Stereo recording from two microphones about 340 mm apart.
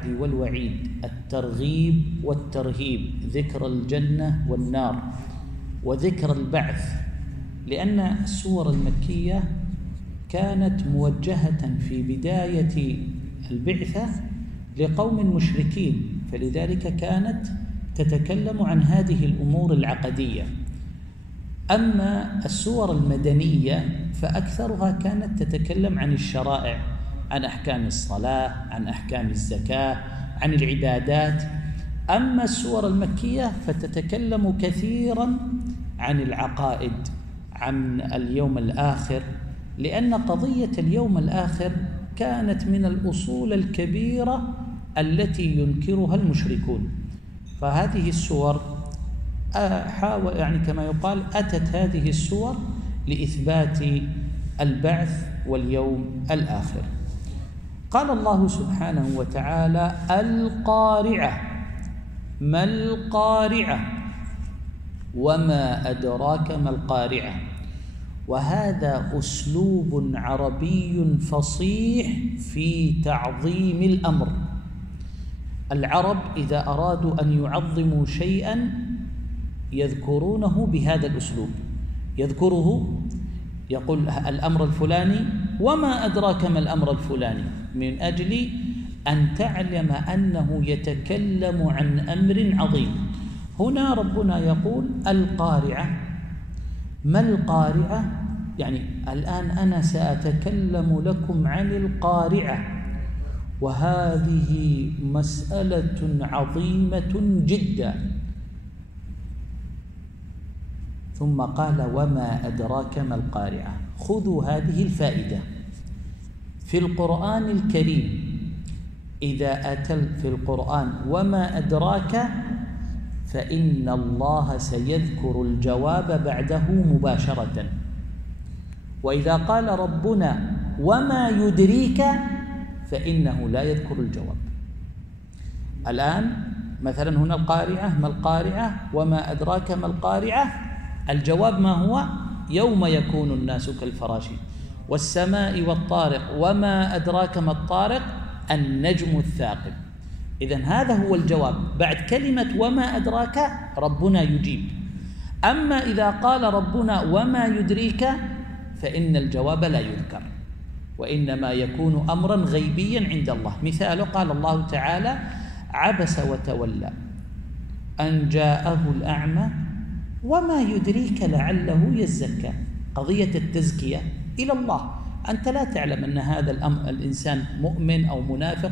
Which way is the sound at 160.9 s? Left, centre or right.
Centre.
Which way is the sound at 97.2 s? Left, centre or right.
Centre.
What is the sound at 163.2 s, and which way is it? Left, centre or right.
A woman's voice, centre.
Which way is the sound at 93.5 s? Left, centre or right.
Centre.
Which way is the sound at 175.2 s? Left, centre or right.
Centre.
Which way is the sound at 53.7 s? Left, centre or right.
Centre.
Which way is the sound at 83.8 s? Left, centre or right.
Centre.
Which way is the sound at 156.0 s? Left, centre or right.
Centre.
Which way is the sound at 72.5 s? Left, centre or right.
Centre.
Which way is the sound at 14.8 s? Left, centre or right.
Centre.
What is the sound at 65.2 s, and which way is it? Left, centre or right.
A man's voice, centre.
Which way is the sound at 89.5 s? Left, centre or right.
Centre.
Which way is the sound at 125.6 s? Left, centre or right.
Centre.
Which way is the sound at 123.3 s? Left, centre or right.
Centre.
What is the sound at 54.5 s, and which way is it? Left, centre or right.
A man's voice, centre.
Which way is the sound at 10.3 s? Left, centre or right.
Centre.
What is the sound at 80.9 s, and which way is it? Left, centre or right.
A man's voice, centre.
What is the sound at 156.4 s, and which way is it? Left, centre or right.
A woman's voice, centre.